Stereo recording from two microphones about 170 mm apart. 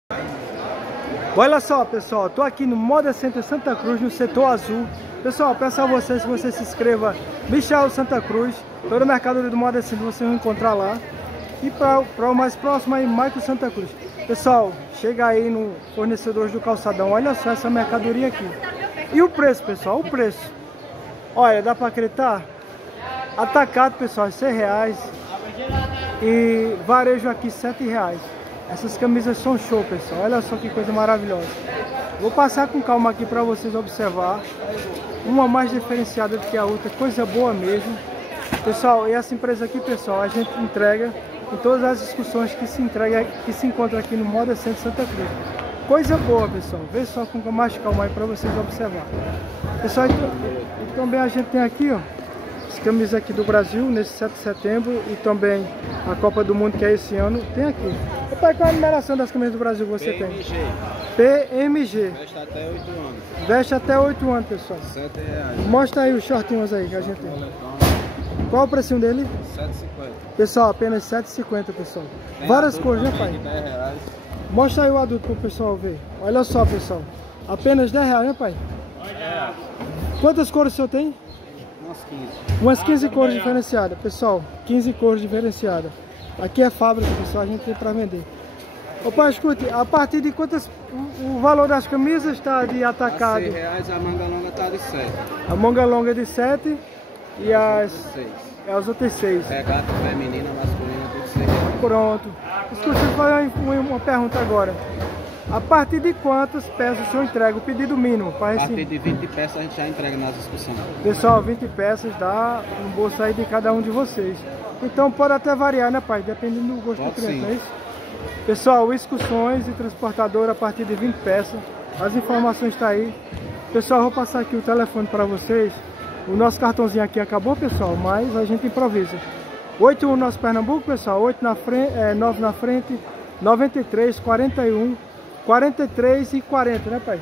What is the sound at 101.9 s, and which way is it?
Speech, 10° left (ahead or behind).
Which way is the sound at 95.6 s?
5° left (ahead or behind).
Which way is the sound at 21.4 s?
5° left (ahead or behind).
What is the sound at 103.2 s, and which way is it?
Speech, 10° left (ahead or behind).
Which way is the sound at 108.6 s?
55° left (ahead or behind).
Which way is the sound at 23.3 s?
5° left (ahead or behind).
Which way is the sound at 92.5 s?
Centre (ahead or behind).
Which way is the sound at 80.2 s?
40° left (ahead or behind).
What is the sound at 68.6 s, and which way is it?
Speech, 25° left (ahead or behind).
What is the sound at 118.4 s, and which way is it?
Speech, 5° left (ahead or behind).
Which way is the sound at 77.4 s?
35° left (ahead or behind).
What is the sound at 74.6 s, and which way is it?
Speech, 45° left (ahead or behind).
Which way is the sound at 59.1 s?
5° right (ahead or behind).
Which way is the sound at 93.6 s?
65° left (ahead or behind).